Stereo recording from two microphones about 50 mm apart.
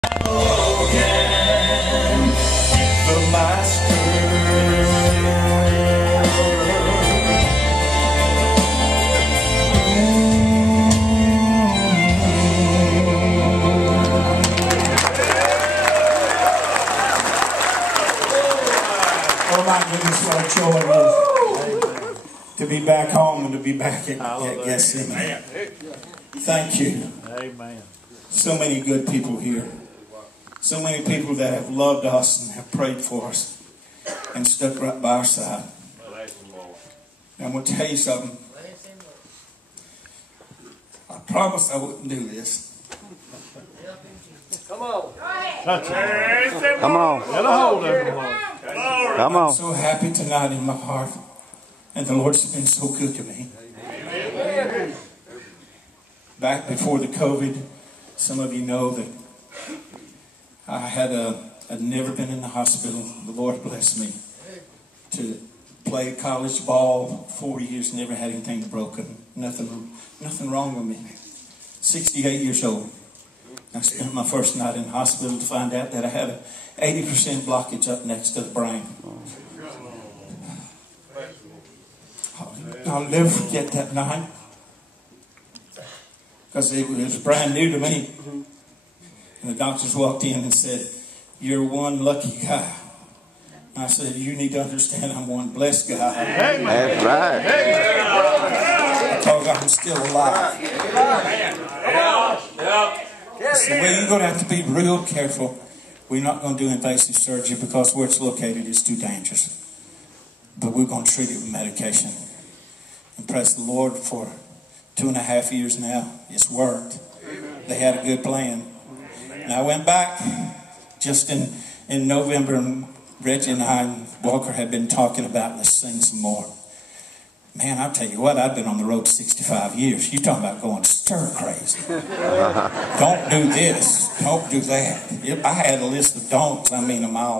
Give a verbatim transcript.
Oh my goodness, what a joy it is to be back home and to be back at, at Gethsemane. Thank you. Amen. So many good people here. So many people that have loved us and have prayed for us and stuck right by our side. And I'm going to tell you something. I promised I wouldn't do this. Come on. Come on. Come on. I'm so happy tonight in my heart. And the Lord's been so good to me. Amen. Back before the COVID, some of you know that I had a, I'd never been in the hospital. The Lord blessed me to play college ball. Four years, never had anything broken. Nothing, nothing wrong with me. sixty-eight years old. I spent my first night in the hospital to find out that I had an eighty percent blockage up next to the brain. I'll never forget that night. Because it was brand new to me. And the doctors walked in and said, "You're one lucky guy." I said, "You need to understand I'm one blessed guy." Amen. That's right. Because I'm still alive. I said, "Well, you're going to have to be real careful. We're not going to do invasive surgery because where it's located is too dangerous. But we're going to treat it with medication." And praise the Lord, for two and a half years now, it's worked. They had a good plan. And I went back just in, in November, and Reggie and I and Walker had been talking about, let's sing some more. Man, I'll tell you what, I've been on the road sixty-five years. You're talking about going stir crazy. Don't do this. Don't do that. I had a list of don'ts, I mean a mile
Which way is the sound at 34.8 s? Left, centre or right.
Centre.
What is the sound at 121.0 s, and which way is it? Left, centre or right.
A man's voice, centre.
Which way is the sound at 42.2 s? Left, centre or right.
Left.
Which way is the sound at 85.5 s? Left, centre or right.
Right.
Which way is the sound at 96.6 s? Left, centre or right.
Right.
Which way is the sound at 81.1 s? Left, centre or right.
Right.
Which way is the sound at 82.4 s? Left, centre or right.
Left.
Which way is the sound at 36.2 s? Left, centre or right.
Right.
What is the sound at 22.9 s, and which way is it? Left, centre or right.
A man's voice, right.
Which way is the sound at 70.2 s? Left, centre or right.
Centre.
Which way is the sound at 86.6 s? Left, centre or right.
Centre.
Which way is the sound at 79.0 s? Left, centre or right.
Right.